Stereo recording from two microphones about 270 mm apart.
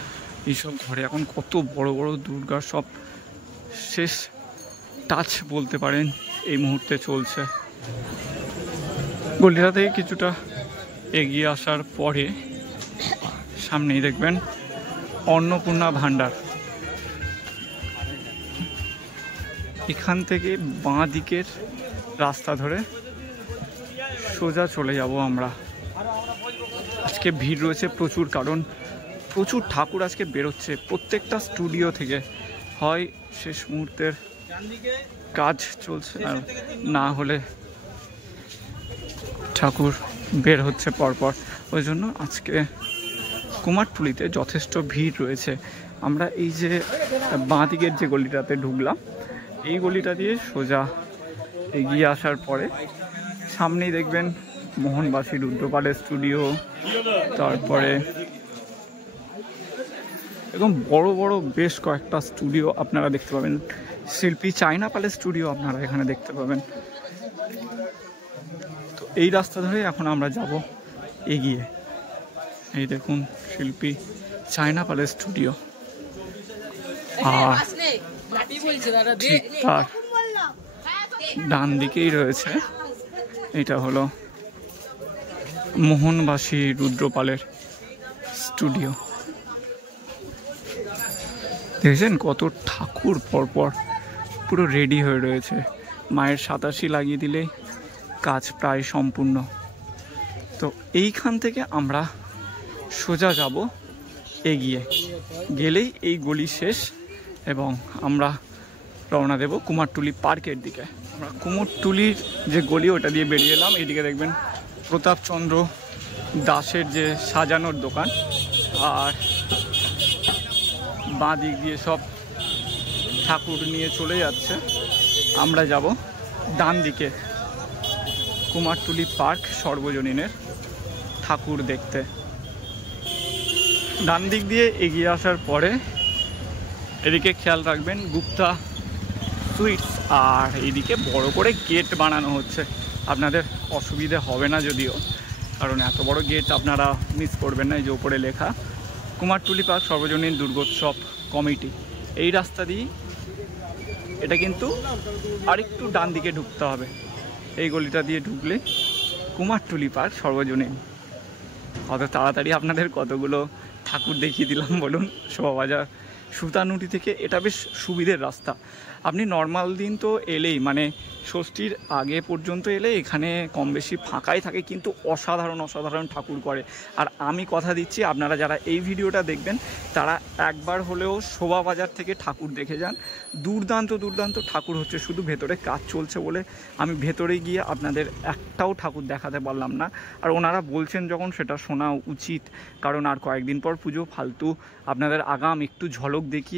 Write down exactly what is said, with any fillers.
এইসব ঘরে এখন কত বড় বড় দুর্গা, সব শেষ টাচ বলতে পারেন এই মুহূর্তে চলছে। গলিটা থেকে কিছুটা এগিয়ে আসার পরে সামনেই দেখবেন অন্নপূর্ণা ভাণ্ডার। এখান থেকে বাঁ দিকের রাস্তা ধরে সোজা চলে যাব আমরা। আজকে ভিড় রয়েছে প্রচুর, কারণ প্রচুর ঠাকুর আজকে বেরোচ্ছে প্রত্যেকটা স্টুডিও থেকে। হয় শেষ মুহূর্তের কাজ চলছে, আর না হলে ঠাকুর বের হচ্ছে পরপর। ওই জন্য আজকে কুমারটুলিতে যথেষ্ট ভিড় রয়েছে। আমরা এই যে বাঁ দিকের যে গলিটাতে ঢুকলাম, এই গলিটা দিয়ে সোজা এগিয়ে আসার পরে সামনেই দেখবেন মোহনবাসী রুদ্রপালের স্টুডিও, তারপরে এরকম বড় বড় বেশ কয়েকটা স্টুডিও আপনারা দেখতে পাবেন। শিল্পী চায়না পালের স্টুডিও আপনারা এখানে দেখতে পাবেন। তো এই রাস্তা ধরে এখন আমরা যাব এগিয়ে। এই দেখুন শিল্পী চায়না পালের স্টুডিও, আর ঠিক তার ডান দিকেই রয়েছে এটা হলো মোহনবাসী রুদ্রপালের স্টুডিও। দেখেছেন কত ঠাকুর পরপর পুরো রেডি হয়ে রয়েছে। মায়ের সাতাশি লাগিয়ে দিলেই কাজ প্রায় সম্পূর্ণ। তো এইখান থেকে আমরা সোজা যাব এগিয়ে, গেলেই এই গলি শেষ এবং আমরা রওনা দেব কুমারটুলি পার্কের দিকে। আমরা কুমারটুলির যে গলি ওটা দিয়ে বেরিয়ে এলাম। এইদিকে দেখবেন প্রতাপচন্দ্র দাসের যে সাজানোর দোকান, আর বাঁ দিক দিয়ে সব ঠাকুর নিয়ে চলে যাচ্ছে। আমরা যাব ডান দিকে কুমারটুলি পার্ক সর্বজনীনের ঠাকুর দেখতে। ডান দিক দিয়ে এগিয়ে আসার পরে এদিকে খেয়াল রাখবেন গুপ্তা সুইটস, আর এইদিকে বড় করে গেট বানানো হচ্ছে। আপনাদের অসুবিধে হবে না যদিও, কারণ এত বড় গেট আপনারা মিস করবেন না। এই যে উপরে লেখা কুমারটুলি পার্ক সর্বজনীন দুর্গোৎসব কমিটি। এই রাস্তা দিয়ে এটা কিন্তু আরেকটু ডান দিকে ঢুকতে হবে। এই গলিটা দিয়ে ঢুকলে কুমারটুলি পার্ক সর্বজনীন। কত তাড়াতাড়ি আপনাদের কতগুলো ঠাকুর দেখিয়ে দিলাম বলুন। শোভাবাজার সুতানুটি থেকে এটা বেশ সুবিধের রাস্তা। আপনি নর্মাল দিন তো এলেই, মানে ষষ্ঠীর আগে পর্যন্ত এলে এখানে কম বেশি ফাঁকাই থাকে, কিন্তু অসাধারণ অসাধারণ ঠাকুর করে। আর আমি কথা দিচ্ছি, আপনারা যারা এই ভিডিওটা দেখবেন তারা একবার হলেও শোভাবাজার থেকে ঠাকুর দেখে যান। দুর্দান্ত দুর্দান্ত ঠাকুর হচ্ছে। শুধু ভেতরে কাজ চলছে বলে আমি ভেতরে গিয়ে আপনাদের একটাও ঠাকুর দেখাতে পারলাম না। আর ওনারা বলছেন যখন, সেটা শোনা উচিত, কারণ আর কয়েকদিন পর পুজো। ফালতু আপনাদের আগাম একটু ঝলক দেখিয়ে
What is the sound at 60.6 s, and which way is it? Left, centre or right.
Speech, centre.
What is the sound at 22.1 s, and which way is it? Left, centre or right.
Speech, centre.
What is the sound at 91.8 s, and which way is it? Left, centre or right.
Speech, centre.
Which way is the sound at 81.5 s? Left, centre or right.
Centre.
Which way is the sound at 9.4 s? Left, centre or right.
Centre.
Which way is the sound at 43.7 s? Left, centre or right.
Centre.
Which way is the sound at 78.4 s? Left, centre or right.
Left.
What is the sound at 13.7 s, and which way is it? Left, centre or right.
Speech, centre.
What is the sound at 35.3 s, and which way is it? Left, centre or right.
Speech, centre.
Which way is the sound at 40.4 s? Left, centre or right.
Centre.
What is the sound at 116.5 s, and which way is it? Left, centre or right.
Speech, centre.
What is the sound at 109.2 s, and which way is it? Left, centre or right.
Speech, centre.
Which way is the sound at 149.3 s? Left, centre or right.
Centre.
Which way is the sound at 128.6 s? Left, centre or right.
Centre.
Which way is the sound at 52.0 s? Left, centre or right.
Centre.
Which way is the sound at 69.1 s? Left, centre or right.
Centre.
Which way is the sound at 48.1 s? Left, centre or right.
Centre.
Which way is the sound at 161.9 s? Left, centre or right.
Centre.